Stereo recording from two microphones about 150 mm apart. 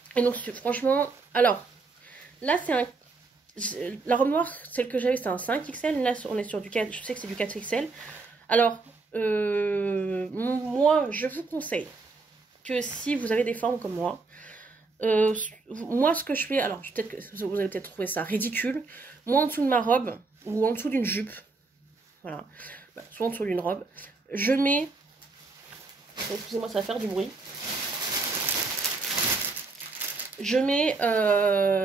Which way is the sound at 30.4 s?
5° left (ahead or behind).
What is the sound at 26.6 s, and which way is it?
Speech, centre (ahead or behind).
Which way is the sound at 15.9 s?
10° left (ahead or behind).